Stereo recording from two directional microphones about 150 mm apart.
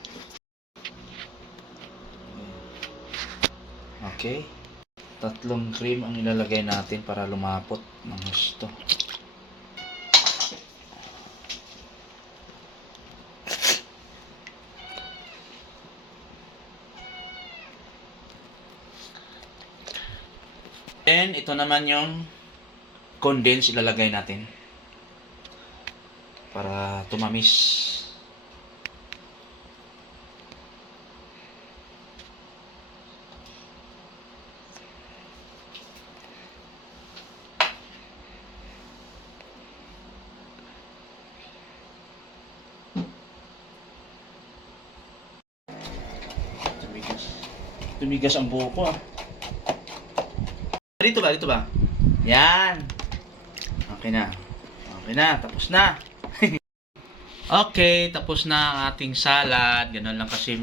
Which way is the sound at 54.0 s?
15° left (ahead or behind).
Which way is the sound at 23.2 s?
20° left (ahead or behind).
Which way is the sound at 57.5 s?
5° right (ahead or behind).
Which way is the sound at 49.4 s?
10° left (ahead or behind).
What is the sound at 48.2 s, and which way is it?
Speech, 15° left (ahead or behind).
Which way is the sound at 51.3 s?
25° left (ahead or behind).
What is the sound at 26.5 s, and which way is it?
Speech, 10° left (ahead or behind).